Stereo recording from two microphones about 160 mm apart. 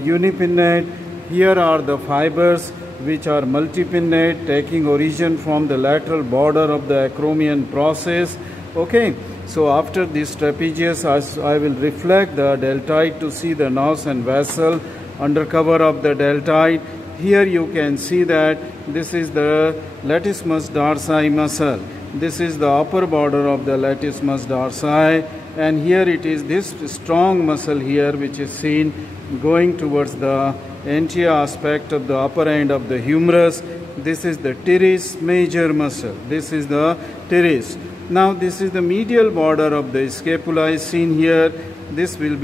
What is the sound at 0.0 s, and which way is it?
Speech, 20° right (ahead or behind).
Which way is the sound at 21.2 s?
Centre (ahead or behind).